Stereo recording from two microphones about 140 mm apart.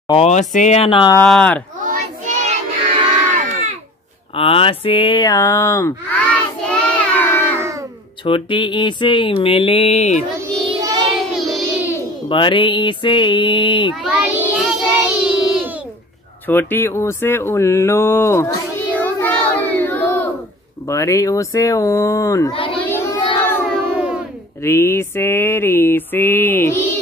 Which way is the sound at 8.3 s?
35° left (ahead or behind).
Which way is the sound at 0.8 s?
40° left (ahead or behind).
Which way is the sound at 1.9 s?
60° right (ahead or behind).